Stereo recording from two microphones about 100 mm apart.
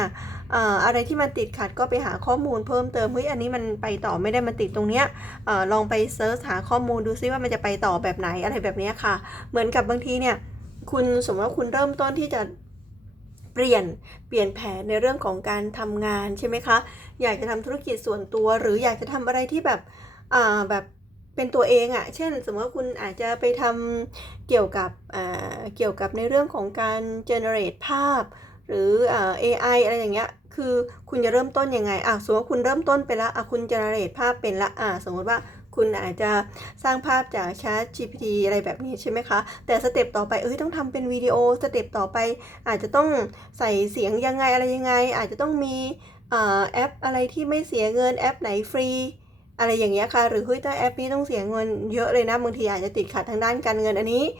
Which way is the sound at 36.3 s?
30° right (ahead or behind).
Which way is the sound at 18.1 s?
30° right (ahead or behind).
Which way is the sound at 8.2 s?
15° right (ahead or behind).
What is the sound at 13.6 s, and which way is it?
A woman's voice, 25° right (ahead or behind).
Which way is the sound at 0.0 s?
30° right (ahead or behind).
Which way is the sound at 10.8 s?
40° right (ahead or behind).